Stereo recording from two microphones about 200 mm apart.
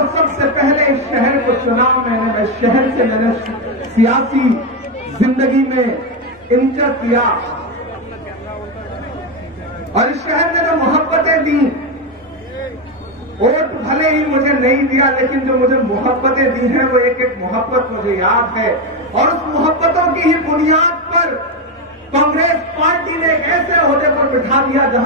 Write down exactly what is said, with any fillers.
सबसे पहले इस शहर को चुना मैंने, मैं शहर से मैंने सियासी जिंदगी में इंटर किया और इस शहर ने जो मोहब्बतें दी, वोट भले ही मुझे नहीं दिया, लेकिन जो मुझे मोहब्बतें दी हैं वो एक एक मोहब्बत मुझे याद है। और उस मोहब्बतों की ही बुनियाद पर कांग्रेस पार्टी ने एक ऐसे ओहदे पर बिठा दिया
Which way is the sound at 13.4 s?
35° right (ahead or behind).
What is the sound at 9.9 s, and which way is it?
A man's voice, 35° right (ahead or behind).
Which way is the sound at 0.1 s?
35° right (ahead or behind).